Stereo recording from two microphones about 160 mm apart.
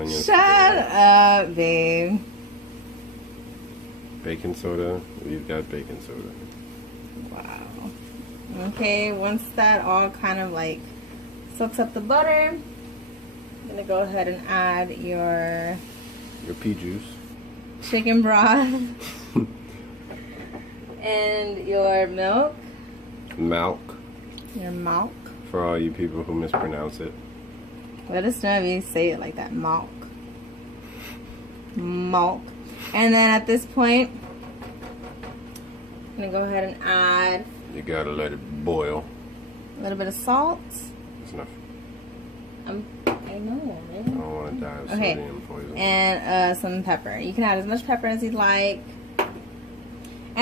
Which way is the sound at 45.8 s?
25° right (ahead or behind).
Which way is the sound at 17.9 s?
30° right (ahead or behind).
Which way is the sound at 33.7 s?
30° right (ahead or behind).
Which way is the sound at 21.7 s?
60° right (ahead or behind).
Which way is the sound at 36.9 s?
40° right (ahead or behind).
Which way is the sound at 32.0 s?
25° right (ahead or behind).